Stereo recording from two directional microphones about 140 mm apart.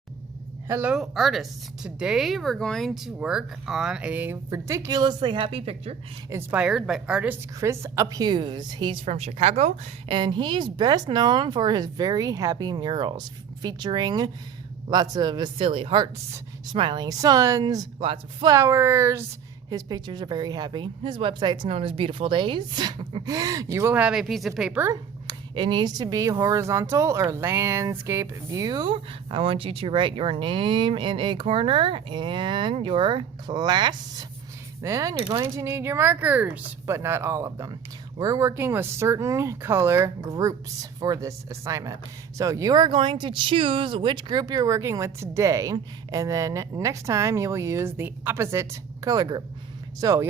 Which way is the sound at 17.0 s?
25° right (ahead or behind).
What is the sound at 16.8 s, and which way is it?
A woman's voice, 35° right (ahead or behind).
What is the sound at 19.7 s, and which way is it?
A woman's voice, 30° right (ahead or behind).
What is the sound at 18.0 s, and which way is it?
A woman's voice, 40° right (ahead or behind).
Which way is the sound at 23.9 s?
5° right (ahead or behind).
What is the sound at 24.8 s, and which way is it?
A woman's voice, 30° right (ahead or behind).